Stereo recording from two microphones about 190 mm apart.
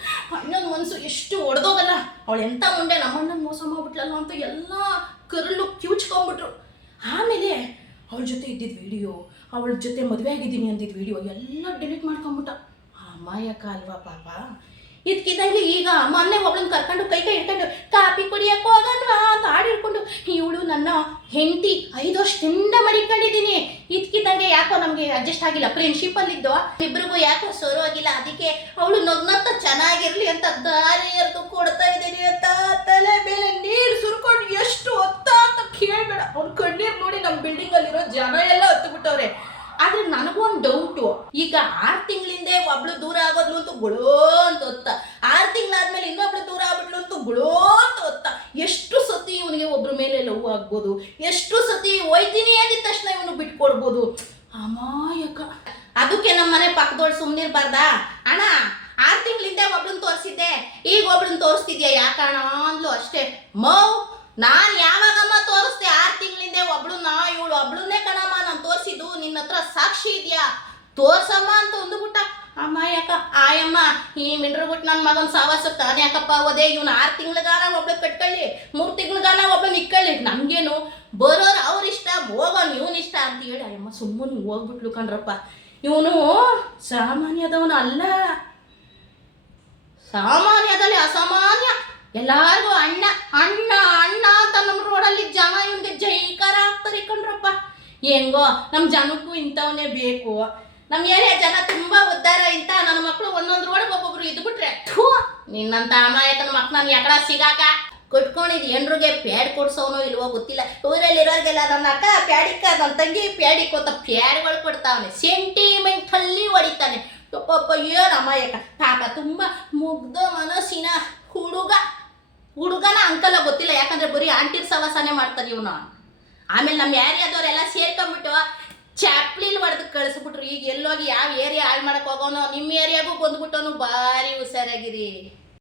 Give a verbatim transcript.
ಅಣ್ಣನ ಮನಸ್ಸು ಎಷ್ಟು ಒಡೆದೋದಲ್ಲ. ಅವಳು ಎಂಥ ಮುಂಡೆ ನಮ್ಮಣ್ಣನ ಮೋಸ ಮಾಡ್ಬಿಟ್ಲಲ್ಲ ಅಂತ ಎಲ್ಲ ಕರಳು ಕಿವುಚ್ಕೊಂಡ್ಬಿಟ್ರು. ಆಮೇಲೆ ಅವಳ ಜೊತೆ ಇದ್ದಿದ್ದ ವಿಡಿಯೋ, ಅವಳ ಜೊತೆ ಮದುವೆ ಆಗಿದ್ದೀನಿ ಅಂದಿದ್ದ ವಿಡಿಯೋ ಎಲ್ಲ ಡಿಲೀಟ್ ಮಾಡ್ಕೊಂಬಿಟ್ಟ. ಅಮಾಯಕ ಅಲ್ವಾ ಪಾಪ. ಇದಕ್ಕಿದ್ದಂಗೆ ಈಗ ಮೊನ್ನೆ ಒಬ್ಳನ್ನ ಕರ್ಕೊಂಡು ಕೈ ಕೈ ಹಿಡ್ಕೊಂಡು ಕಾಪಿ ಕುಡಿಯಕ್ಕೆ ಹೋಗಲ್ವಾ ಅಂತ ಹಾಡು ಹಿಡ್ಕೊಂಡು ಇವಳು ನನ್ನ ಹೆಂಡತಿ ಐದು ವರ್ಷದಿಂದ ಮಡಿಕೊಂಡಿದ್ದೀನಿ. ಇದಕ್ಕಿದ್ದಂಗೆ ಯಾಕೋ ನಮಗೆ ಅಡ್ಜಸ್ಟ್ ಆಗಿಲ್ಲ, ಫ್ರೆಂಡ್ಶಿಪ್ಪಲ್ಲಿದ್ದೋ ಇಬ್ಬರಿಗೂ ಯಾಕೋ ಸೋರು ಆಗಿಲ್ಲ. ಅದಕ್ಕೆ ಅವಳು ನಗ್ನತ್ತ ಚೆನ್ನಾಗಿರಲಿ ಅಂತ ದಾರಿ ಎರೆದು ಕೊಡ್ತಾ ಇದ್ದೀನಿ ಅಂತ ತಲೆ ಮೇಲೆ ನೀರು ಸುರ್ಕೊಂಡು ಎಷ್ಟು ಹೊತ್ತ ಅಂತ ಕೇಳಬೇಡ. ಅವ್ನ ಕಣ್ಣೀರು ನೋಡಿ ನಮ್ಮ ಬಿಲ್ಡಿಂಗಲ್ಲಿರೋ ಜನ ಎಲ್ಲ ಹತ್ತುಬಿಟ್ಟವ್ರೆ. ಆದರೆ ನನಗೊಂದು ಡೌಟು, ಈಗ ಆರು ತಿಂಗಳಿಂದೆ ಒಬ್ಳು ದೂರ ಆಗೋದ್ಲು ಅಂತೂ ಗುಳೋ ಅಂತ ಹೊತ್ತ, ಆರು ತಿಂಗಳಾದ್ಮೇಲೆ ಇನ್ನೊಬ್ಳು ದೂರ ಆಗ್ಬಿಟ್ಲು ಅಂತೂ ಗುಳೋ ಅಂತ ಹೊತ್ತ. ಎಷ್ಟು ಸತಿ ಇವನಿಗೆ ಒಬ್ರ ಮೇಲೆ ಲವ್ ಆಗ್ಬೋದು, ಎಷ್ಟು ಸತಿ ಹೋಯ್ತೀನಿ ಆಗಿದ ತಕ್ಷಣ ಇವನು ಬಿಟ್ಕೊಡ್ಬೋದು. ಅಮಾಯಕ. ಅದಕ್ಕೆ ನಮ್ಮ ಮನೆ ಪಕ್ಕದೋಳು ಸುಮ್ಮನಿರ್ಬಾರ್ದಾ? ಅಣ್ಣ ಆರು ತಿಂಗಳಿಂದೆ ಒಬ್ಳನ್ನ ತೋರಿಸಿದ್ದೆ, ಈಗ ಒಬ್ಳನ್ನ ತೋರಿಸ್ತಿದ್ಯಾ ಯಾಕಣ ಅಂದ್ಲು ಅಷ್ಟೇ. ಮೌ ನಾನು ಯಾವಾಗಮ್ಮ ತೋರಿಸ್ದೆ ಆರು ತಿಂಗಳಿಂದೆ ಒಬ್ಳನ್ನ? ಇವಳು ಒಬ್ಳನ್ನೇ ಕಣಮ್ಮ ನಾನು ತೋರಿಸಿದ್ದು, ನಿನ್ನ ಹತ್ರ ಸಾಕ್ಷಿ ಇದೆಯಾ ತೋರ್ಸಮ್ಮ ಅಂತ ಒಂದು ಬಿಟ್ಟ. ಅಮ್ಮ ಯಾಕ ಆಯಮ್ಮ ಈ ಮಿಂಡ್ರಬಿಟ್ಟು ನನ್ನ ಮಗನ ಸಾವಾಸಕ್ಕೆ ತಾನೇ ಯಾಕಪ್ಪ ಹೋದೆ? ಇವನು ಆರು ತಿಂಗಳಿಗಾನ ಒಬ್ಳು ಕಟ್ಕೊಳ್ಳಿ, ಮೂರು ತಿಂಗಳಿಗಾನ ಒಬ್ಳು ಇಕ್ಕೊಳ್ಳಿ, ನಮಗೇನು ಬರೋರು ಅವ್ರ ಇಷ್ಟ, ಹೋಗೋನು ಇವನು ಇಷ್ಟ ಅಂತ ಹೇಳಿ ಆಯಮ್ಮ ಸುಮ್ಮನೆ ಹೋಗ್ಬಿಟ್ಲು ಕಣ್ರಪ್ಪ. ಇವನು ಸಾಮಾನ್ಯದವನು ಅಲ್ಲ, ಸಾಮಾನ್ಯದಲ್ಲಿ ಅಸಾಮಾನ್ಯ. ಎಲ್ಲಾರ್ಗೂ ಅಣ್ಣ ಅಣ್ಣ ಅಣ್ಣ ಅಂತ ನಮ್ಮ ರೋಡಲ್ಲಿ ಜನ ಇವನಿಗೆ ಜೈಕಾರ ಆಗ್ತಾರೆ ಕಣ್ರಪ್ಪ. ಹೆಂಗೋ ನಮ್ಮ ಜನಕ್ಕೂ ಇಂಥವನ್ನೇ ಬೇಕು. ನಮ್ಮ ಏರಿಯಾ ಜನ ತುಂಬ ಉದ್ದಾರ. ಇಂಥ ನನ್ನ ಮಕ್ಕಳು ಒಂದೊಂದು ರೋಡಿಗೆ ಒಬ್ಬೊಬ್ರು ಇದ್ಬಿಟ್ರೆ ಥೂ ನಿನ್ನಂತ ಅಮಾಯಕನ ಮಕ್ಕಳು ನಾನು ಯಾಕಡ ಸಿಗಾಕ ಕಟ್ಕೊಂಡಿದ್ದು ಹೆಣ್ರಿಗೆ ಪ್ಯಾಡ್ ಕೊಡ್ಸೋನೋ ಇಲ್ವೋ ಗೊತ್ತಿಲ್ಲ. ಊರಲ್ಲಿರೋರಿಗೆಲ್ಲ ನನ್ನ ಅಕ್ಕ ಪ್ಯಾಡಿಕ್ಕ, ನನ್ನ ತಂಗಿ ಪ್ಯಾಡಿಕ್ ಅಂತ ಪ್ಯಾಡ್ಗಳು ಕೊಡ್ತಾವನೆ, ಸೆಂಟಿಮೆಂಟಲ್ಲಿ ಹೊಡಿತಾನೆ. ಪಾಪ ಏನು ಅಮಾಯಕ ಪಾಪ, ತುಂಬ ಮುಗ್ಧ ಮನಸ್ಸಿನ ಹುಡುಗ. ಹುಡುಗನ ಅಂಕಲ ಗೊತ್ತಿಲ್ಲ, ಯಾಕಂದ್ರೆ ಬರೀ ಆಂಟಿರ್ ಸವಾಸನೆ ಮಾಡ್ತಾನೆ ಇವನು. ಆಮೇಲೆ ನಮ್ಮ ಏರಿಯಾದವರೆಲ್ಲ ಸೇರ್ಕೊಂಡ್ಬಿಟ್ಟು ಚಾಪ್ಲಿಲ್ ಹೊಡೆದು ಕಳಿಸ್ಬಿಟ್ರು. ಈಗ ಎಲ್ಲೋಗಿ ಯಾವ ಏರಿಯಾ ಹಾಳು ಮಾಡಕ್ಕೆ ಹೋಗೋನೋ ನಿಮ್ಮ ಏರಿಯಾಗೂ ಬಂದ್ಬಿಟ್ಟವನು. ಭಾರಿ ಹುಷಾರಾಗಿರಿ.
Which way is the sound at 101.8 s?
20° left (ahead or behind).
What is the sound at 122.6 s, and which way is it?
A woman's voice, 20° left (ahead or behind).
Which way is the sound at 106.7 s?
20° left (ahead or behind).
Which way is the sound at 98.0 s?
20° left (ahead or behind).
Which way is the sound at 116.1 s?
20° left (ahead or behind).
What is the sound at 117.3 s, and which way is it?
A woman's voice, 20° left (ahead or behind).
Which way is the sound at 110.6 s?
20° left (ahead or behind).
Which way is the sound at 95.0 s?
20° left (ahead or behind).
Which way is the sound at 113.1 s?
20° left (ahead or behind).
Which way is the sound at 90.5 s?
20° left (ahead or behind).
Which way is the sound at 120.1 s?
20° left (ahead or behind).